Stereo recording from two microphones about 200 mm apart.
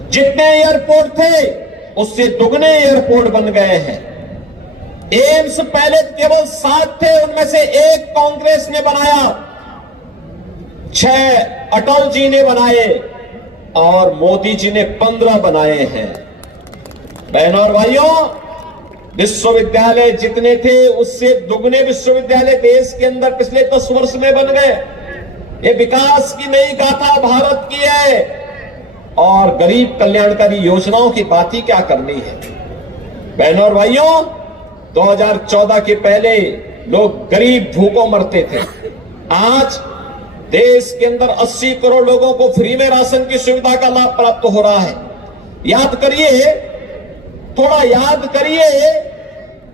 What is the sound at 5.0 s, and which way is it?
A man's voice, 35° right (ahead or behind).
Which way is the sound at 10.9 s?
35° right (ahead or behind).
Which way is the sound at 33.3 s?
35° right (ahead or behind).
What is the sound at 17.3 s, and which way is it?
A man's voice, 35° right (ahead or behind).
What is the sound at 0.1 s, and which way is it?
A man's voice, 35° right (ahead or behind).